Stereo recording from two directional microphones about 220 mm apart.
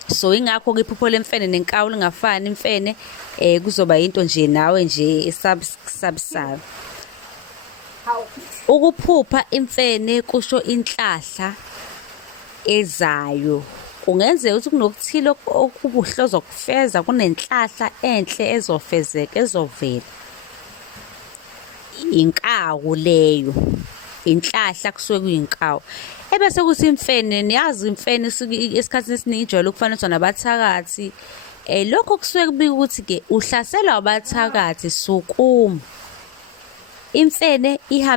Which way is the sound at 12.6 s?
45° left (ahead or behind).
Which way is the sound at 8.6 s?
40° left (ahead or behind).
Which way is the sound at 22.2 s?
45° left (ahead or behind).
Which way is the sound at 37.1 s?
45° left (ahead or behind).